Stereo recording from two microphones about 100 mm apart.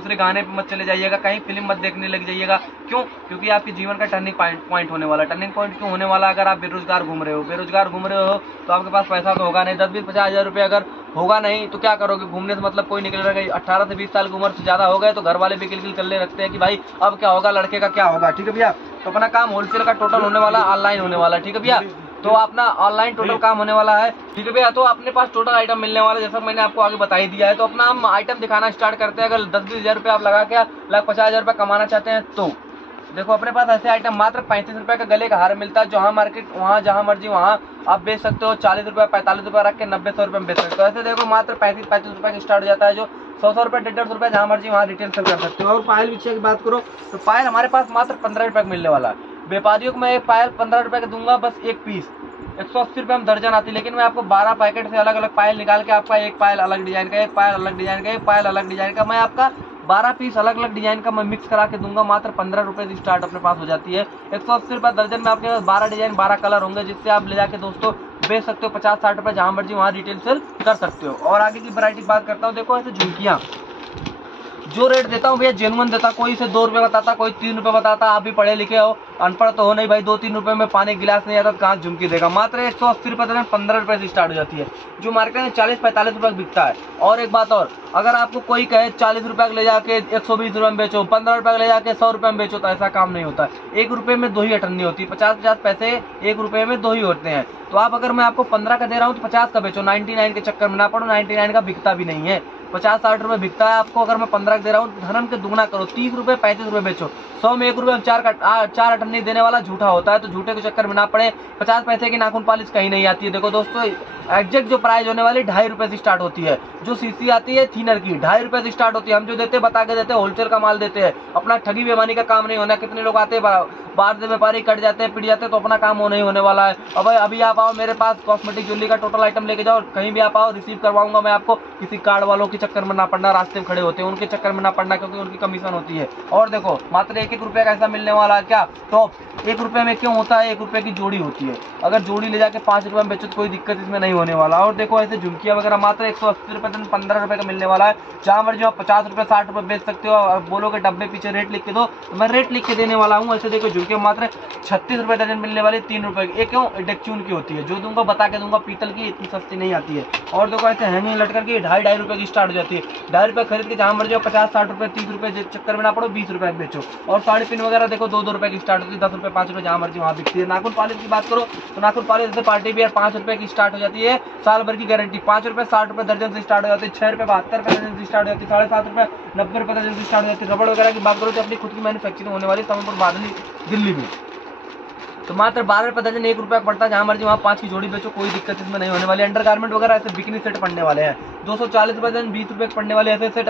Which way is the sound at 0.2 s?
25° left (ahead or behind).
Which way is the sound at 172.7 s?
15° left (ahead or behind).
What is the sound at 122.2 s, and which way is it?
A man's voice, 40° left (ahead or behind).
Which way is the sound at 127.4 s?
15° left (ahead or behind).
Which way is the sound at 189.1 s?
20° left (ahead or behind).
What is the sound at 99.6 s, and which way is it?
A man's voice, 45° left (ahead or behind).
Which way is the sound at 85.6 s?
25° left (ahead or behind).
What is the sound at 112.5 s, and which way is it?
A man's voice, 50° left (ahead or behind).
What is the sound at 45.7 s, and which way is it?
Speech, 45° right (ahead or behind).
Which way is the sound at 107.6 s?
45° left (ahead or behind).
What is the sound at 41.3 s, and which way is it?
A woman's voice, 30° right (ahead or behind).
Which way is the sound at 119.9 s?
10° left (ahead or behind).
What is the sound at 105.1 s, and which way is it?
A man's voice, 45° left (ahead or behind).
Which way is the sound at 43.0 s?
25° right (ahead or behind).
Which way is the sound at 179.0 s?
90° left.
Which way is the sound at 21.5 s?
Centre (ahead or behind).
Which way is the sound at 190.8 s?
35° left (ahead or behind).